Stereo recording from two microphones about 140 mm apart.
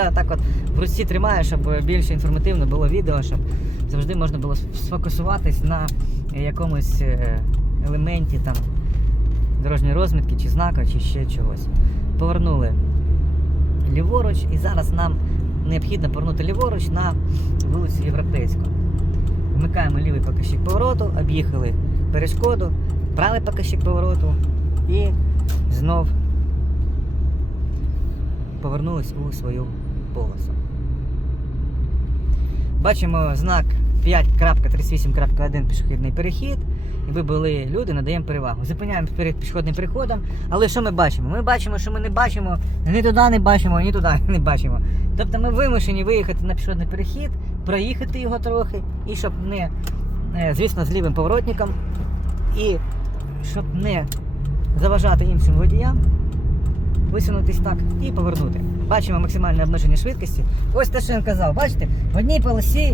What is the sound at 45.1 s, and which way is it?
Speech, 50° right (ahead or behind).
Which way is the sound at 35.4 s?
20° right (ahead or behind).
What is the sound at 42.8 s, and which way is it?
Speech, 60° right (ahead or behind).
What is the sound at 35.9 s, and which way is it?
Speech, 45° right (ahead or behind).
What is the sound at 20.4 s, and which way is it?
Speech, 50° right (ahead or behind).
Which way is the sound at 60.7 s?
30° right (ahead or behind).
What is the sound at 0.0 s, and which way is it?
Speech, 55° right (ahead or behind).